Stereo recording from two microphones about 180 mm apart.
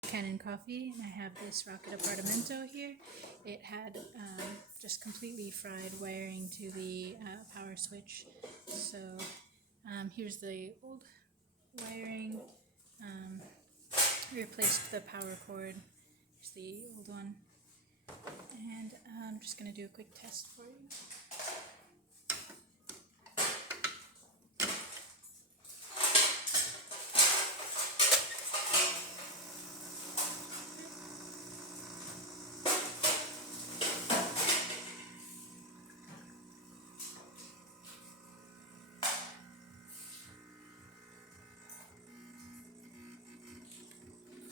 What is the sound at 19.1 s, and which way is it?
Speech, 60° right (ahead or behind).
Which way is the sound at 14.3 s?
60° right (ahead or behind).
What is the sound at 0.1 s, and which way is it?
A woman's voice, 65° right (ahead or behind).